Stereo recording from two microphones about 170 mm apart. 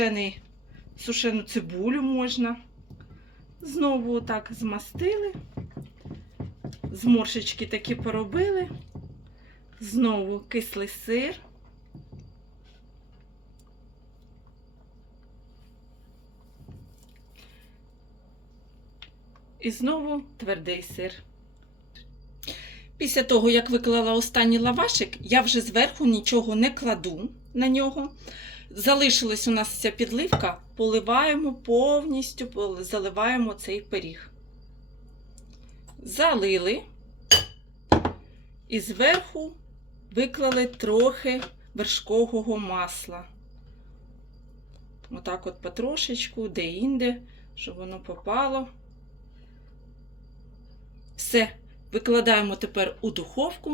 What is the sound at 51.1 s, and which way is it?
A woman's voice, 80° right.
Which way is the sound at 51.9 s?
70° right (ahead or behind).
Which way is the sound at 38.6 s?
90° right.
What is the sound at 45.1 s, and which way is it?
Speech, 90° right.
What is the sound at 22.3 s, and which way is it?
Speech, 70° right (ahead or behind).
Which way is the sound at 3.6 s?
90° right.